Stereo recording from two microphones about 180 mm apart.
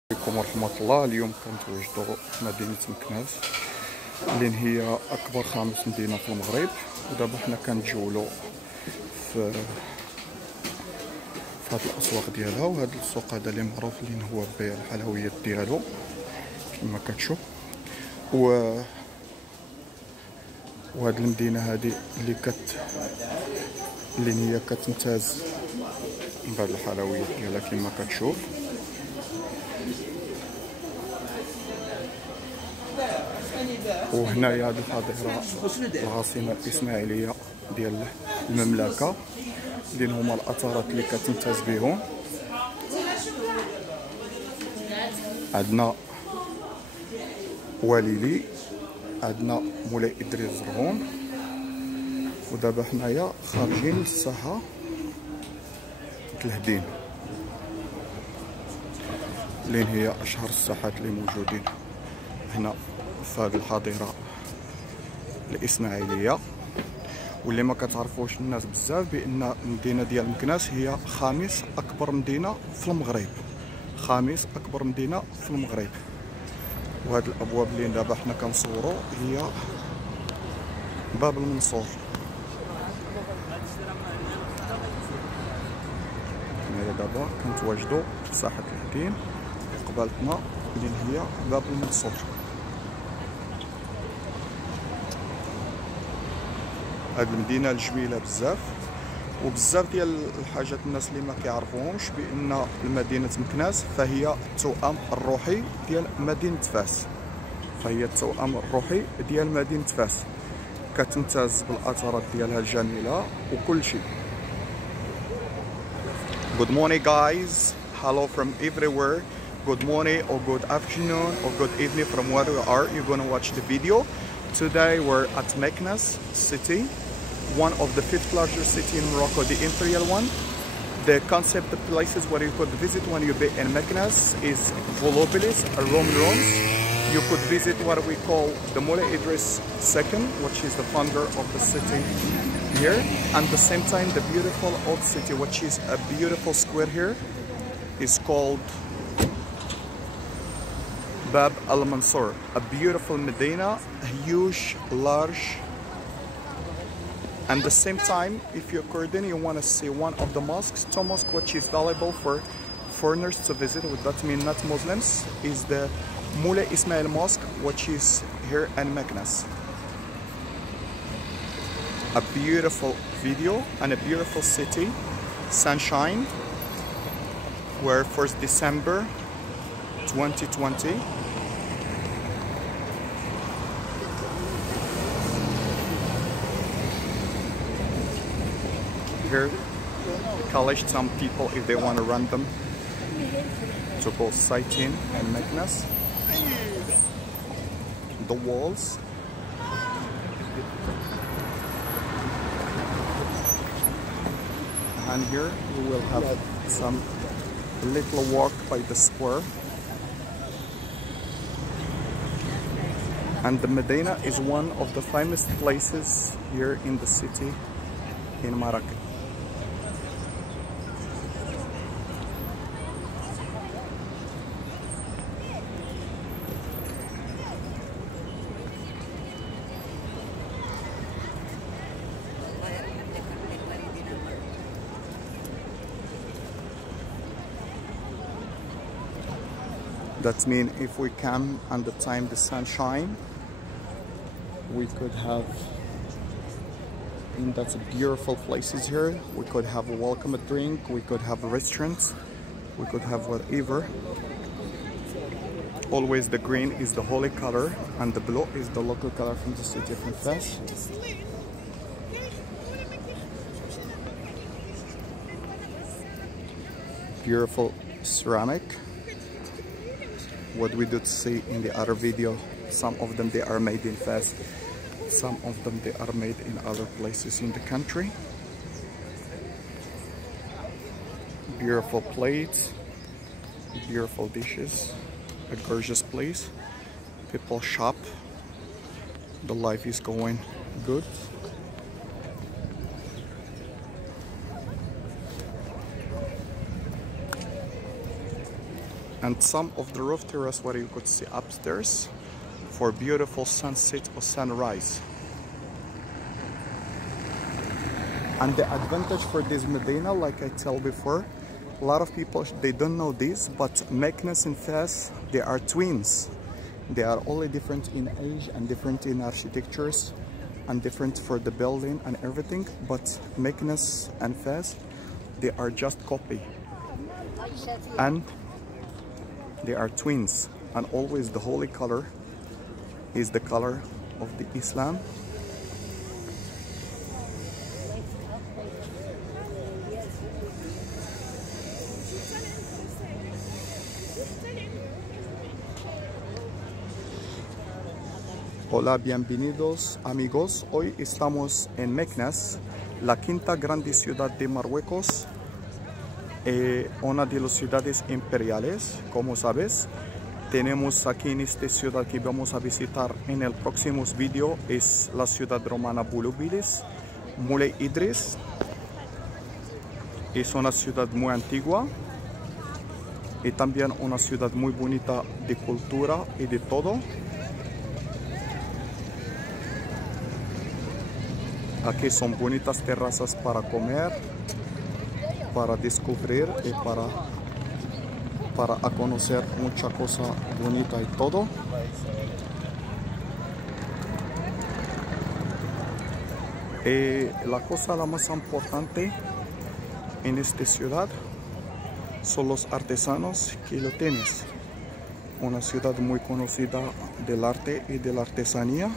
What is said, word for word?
عليكم ورحمة الله. اليوم كنتواجدوا في مدينة مكناس اللي هي أكبر خامس مدينة في المغرب، ودابا حنا كنتجولوا في في هاد الأسواق ديالها. وهاد السوق هذا اللي معروف اللي هو بيع الحلويات ديالو كما كتشوف، و وهاد المدينة هادي اللي كت اللي هي كتمتاز بهاد الحلويات ديالها كما كتشوف. وهنايا هاد الحظيره العاصمه الاسماعيليه ديال المملكه اللي هما الاثارات اللي كتمتاز بهم. عندنا واليلي، عندنا مولاي ادريس زرغون، ودابا حنايا خارجين للساحه الهدين اللي هي اشهر الساحات اللي موجودين هنا في هذه الحظيره الاسماعيليه. واللي ما كتعرفوش الناس بزاف بان المدينه ديال مكناس هي خامس اكبر مدينه في المغرب، خامس اكبر مدينه في المغرب. وهاد الابواب اللي دابا حنا كنصوروا هي باب المنصور. هنايا دابا كنتواجدوا في ساحه الهدين، قبالتنا اللي هي باب المنصور. هاد المدينه الجميله بزاف، وبزاف ديال الحاجات الناس اللي ما كيعرفوهمش بان مدينه مكناس فهي التوأم الروحي ديال مدينه فاس، فهي التوأم الروحي ديال مدينه فاس، كتمتاز بالاثارات ديالها الجميله وكل شيء. Good morning guys, hello from everywhere. Good morning or good afternoon or good evening from wherever you are. You're gonna watch the video. Today we're at Meknes city, one of the fifth largest city in Morocco, the imperial one. The concept of places where you could visit when you be in Meknes is Volubilis, Roman ruins. You could visit what we call the Moulay Idris the second, which is the founder of the city here, and at the same time the beautiful old city, which is a beautiful square here, is called Bab Al Mansour, a beautiful Medina, huge, large. And at the same time, if you're Kurdian, you want to see one of the mosques, two mosques, which is valuable for foreigners to visit, that means not Muslims, is the Moulay Ismail Mosque, which is here in Meknes. A beautiful video and a beautiful city, sunshine. We're first December twenty twenty. Here, college some people if they want to run them to go sighting and Meknes. The walls. And here we will have some little walk by the square. And the Medina is one of the finest places here in the city in Marrakech. That means if we come and the time the sun shine, we could have, and that's beautiful places here. We could have a welcome a drink, we could have restaurants, we could have whatever. Always the green is the holy color and the blue is the local color from the city of Fes. Beautiful ceramic. What we did see in the other video, some of them they are made in Fes, some of them they are made in other places in the country. Beautiful plates, beautiful dishes, a gorgeous place. People shop, the life is going good. And some of the roof terrace where you could see upstairs for beautiful sunset or sunrise. And the advantage for this Medina, like I tell before, a lot of people, they don't know this, but Meknes and Fes, they are twins. They are only different in age and different in architectures and different for the building and everything, but Meknes and Fes, they are just copy. And they are twins, and always the holy color is the color of the Islam. Hola, bienvenidos amigos. Hoy estamos en Meknes, la quinta grande ciudad de Marruecos. Eh, una de las ciudades imperiales, como sabes. Tenemos aquí en esta ciudad que vamos a visitar en el próximo vídeo, es la ciudad romana Volubilis, Moulay Idris. Es una ciudad muy antigua y también una ciudad muy bonita de cultura y de todo. Aquí son bonitas terrazas para comer, para descubrir y para, para a conocer mucha cosa bonita y todo. Y la cosa la más importante en esta ciudad son los artesanos que lo tienes. Una ciudad muy conocida del arte y de la artesanía.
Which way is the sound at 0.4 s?
5° left (ahead or behind).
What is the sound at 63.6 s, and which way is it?
Speech, 5° left (ahead or behind).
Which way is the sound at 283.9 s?
Centre (ahead or behind).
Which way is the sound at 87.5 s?
10° left (ahead or behind).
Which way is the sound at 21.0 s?
10° left (ahead or behind).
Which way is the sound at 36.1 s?
15° left (ahead or behind).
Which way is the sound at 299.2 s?
5° right (ahead or behind).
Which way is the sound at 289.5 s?
5° left (ahead or behind).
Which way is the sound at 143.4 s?
25° left (ahead or behind).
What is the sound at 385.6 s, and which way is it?
Speech, 15° left (ahead or behind).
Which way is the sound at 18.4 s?
Centre (ahead or behind).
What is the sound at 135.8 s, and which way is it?
Speech, 55° left (ahead or behind).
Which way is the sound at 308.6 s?
20° left (ahead or behind).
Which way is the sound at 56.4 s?
15° left (ahead or behind).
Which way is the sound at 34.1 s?
10° left (ahead or behind).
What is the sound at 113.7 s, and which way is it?
Speech, 10° left (ahead or behind).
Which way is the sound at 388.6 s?
20° left (ahead or behind).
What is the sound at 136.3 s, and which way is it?
Speech, 55° left (ahead or behind).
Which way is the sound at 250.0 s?
25° left (ahead or behind).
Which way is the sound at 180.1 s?
Centre (ahead or behind).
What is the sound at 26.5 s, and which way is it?
Speech, centre (ahead or behind).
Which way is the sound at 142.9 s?
45° left (ahead or behind).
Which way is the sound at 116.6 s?
5° left (ahead or behind).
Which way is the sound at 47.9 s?
15° left (ahead or behind).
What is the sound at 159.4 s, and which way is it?
Speech, 5° left (ahead or behind).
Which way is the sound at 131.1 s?
5° left (ahead or behind).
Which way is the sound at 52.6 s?
20° left (ahead or behind).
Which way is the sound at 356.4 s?
5° left (ahead or behind).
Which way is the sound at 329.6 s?
10° left (ahead or behind).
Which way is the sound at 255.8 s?
5° left (ahead or behind).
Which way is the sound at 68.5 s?
10° left (ahead or behind).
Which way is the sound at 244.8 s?
25° left (ahead or behind).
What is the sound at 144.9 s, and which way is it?
Speech, 10° left (ahead or behind).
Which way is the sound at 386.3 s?
20° left (ahead or behind).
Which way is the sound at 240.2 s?
15° left (ahead or behind).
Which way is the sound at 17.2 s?
5° left (ahead or behind).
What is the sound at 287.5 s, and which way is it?
Speech, centre (ahead or behind).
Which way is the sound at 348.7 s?
20° left (ahead or behind).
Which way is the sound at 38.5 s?
10° left (ahead or behind).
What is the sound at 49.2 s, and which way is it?
Speech, 25° left (ahead or behind).